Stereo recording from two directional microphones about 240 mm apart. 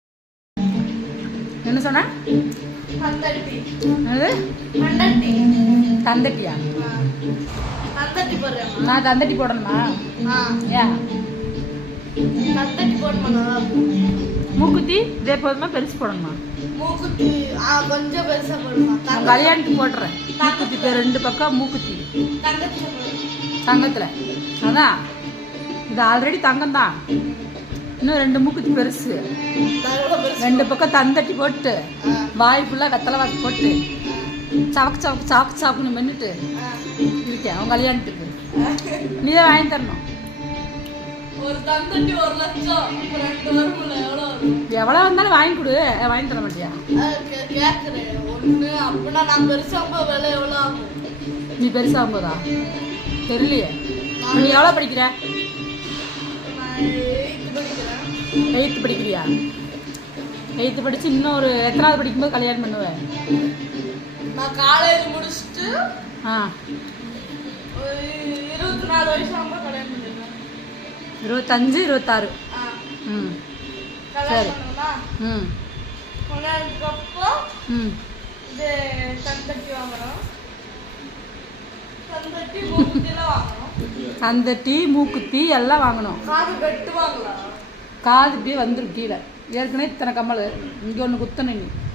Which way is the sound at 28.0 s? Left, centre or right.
Centre.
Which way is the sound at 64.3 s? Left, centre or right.
Centre.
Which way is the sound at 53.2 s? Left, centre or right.
Centre.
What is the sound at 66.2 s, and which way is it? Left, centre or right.
Speech, centre.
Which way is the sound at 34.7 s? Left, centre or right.
Centre.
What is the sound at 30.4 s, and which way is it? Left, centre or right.
A woman's voice, centre.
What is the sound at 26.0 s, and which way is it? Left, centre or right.
A woman's voice, centre.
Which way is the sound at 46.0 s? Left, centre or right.
Centre.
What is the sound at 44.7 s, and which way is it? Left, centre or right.
A woman's voice, centre.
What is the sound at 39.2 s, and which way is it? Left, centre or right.
A woman's voice, centre.